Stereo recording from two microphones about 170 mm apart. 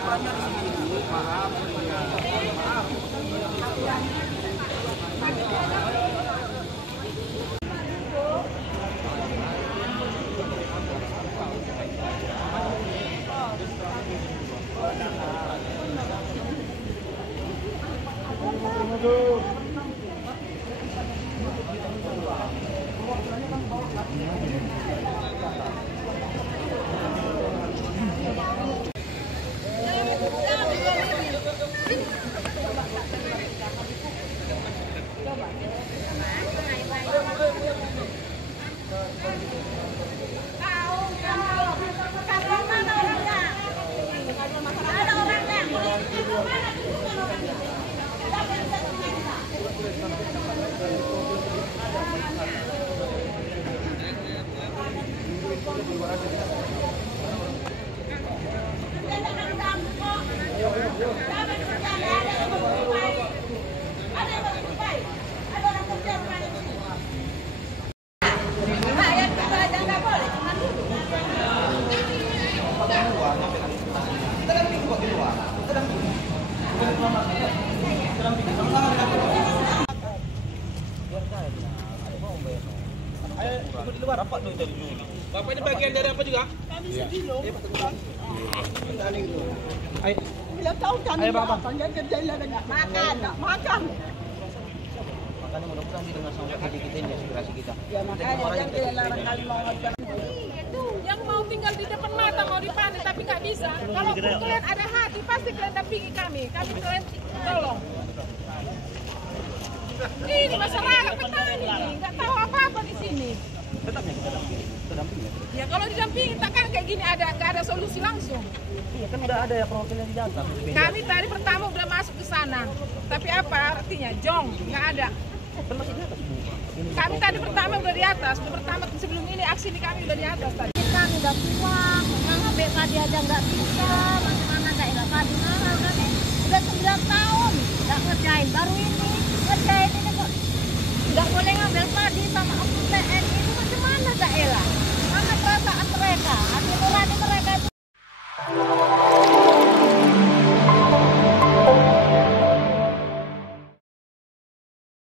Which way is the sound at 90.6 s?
5° right (ahead or behind).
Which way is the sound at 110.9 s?
5° right (ahead or behind).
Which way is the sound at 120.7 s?
15° right (ahead or behind).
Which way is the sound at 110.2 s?
Centre (ahead or behind).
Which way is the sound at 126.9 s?
10° right (ahead or behind).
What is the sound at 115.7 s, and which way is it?
Vehicle, 20° right (ahead or behind).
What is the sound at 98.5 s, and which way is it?
Speech, 30° left (ahead or behind).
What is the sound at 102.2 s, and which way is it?
Speech, 30° right (ahead or behind).